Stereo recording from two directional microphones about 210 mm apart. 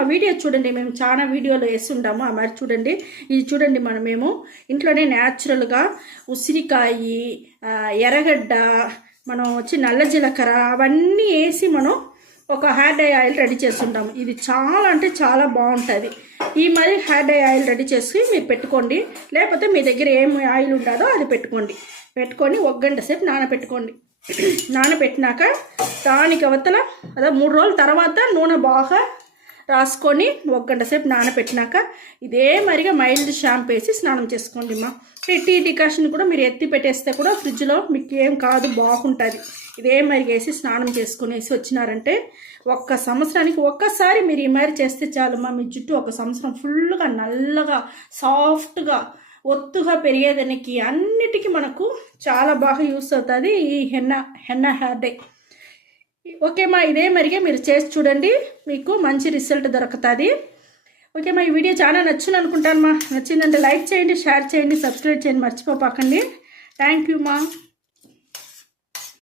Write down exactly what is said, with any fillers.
Video చూడండి, మేము చాలా వీడియోలో వేస్తుంటాము. ఆ మరి చూడండి, ఇది చూడండి, మనం మేము ఇంట్లోనే న్యాచురల్గా ఉసిరికాయ, ఎర్రగడ్డ, మనం వచ్చి నల్ల జీలకర్ర అవన్నీ వేసి మనం ఒక హెయిర్ డై ఆయిల్ రెడీ చేస్తుంటాము. ఇది చాలా అంటే చాలా బాగుంటుంది. ఈ మరి హెయిర్ డై ఆయిల్ రెడీ చేసి మీరు పెట్టుకోండి, లేకపోతే మీ దగ్గర ఏం ఆయిల్ ఉంటుందో అది పెట్టుకోండి. పెట్టుకొని ఒక గంట సేపు నానబెట్టుకోండి. నానబెట్టినాక దానికి అవతల అదే మూడు రోజుల తర్వాత నూనె బాగా రాసుకొని ఒక గంట సేపు నానబెట్టినాక ఇదే మరిగా మైల్డ్ షాంపూ వేసి స్నానం చేసుకోండి. మా టీ డికాషన్ కూడా మీరు ఎత్తి పెట్టేస్తే కూడా ఫ్రిడ్జ్లో మీకు ఏం కాదు, బాగుంటుంది. ఇదే మరిగా వేసి స్నానం చేసుకునేసి వచ్చినారంటే ఒక్క సంవత్సరానికి ఒక్కసారి మీరు ఈ మరి చేస్తే చాలు మా, మీ జుట్టు ఒక సంవత్సరం ఫుల్గా నల్లగా సాఫ్ట్గా ఒత్తుగా పెరిగేదానికి అన్నిటికీ మనకు చాలా బాగా యూస్ అవుతుంది ఈ హెన్నా హెన్నా హెయిర్ డై. ఓకేమా, ఇదే మరిగే మీరు చేసి చూడండి, మీకు మంచి రిజల్ట్ దొరుకుతుంది. ఓకేమా, ఈ వీడియో చాలా నచ్చింది అనుకుంటానమ్మా. నచ్చిందంటే లైక్ చేయండి, షేర్ చేయండి, సబ్స్క్రైబ్ చేయండి, మర్చిపోపాకండి. థ్యాంక్ యూ మా.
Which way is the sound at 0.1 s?
45° right (ahead or behind).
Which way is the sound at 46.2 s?
40° right (ahead or behind).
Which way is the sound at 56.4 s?
45° right (ahead or behind).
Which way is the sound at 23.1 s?
40° right (ahead or behind).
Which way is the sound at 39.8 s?
50° right (ahead or behind).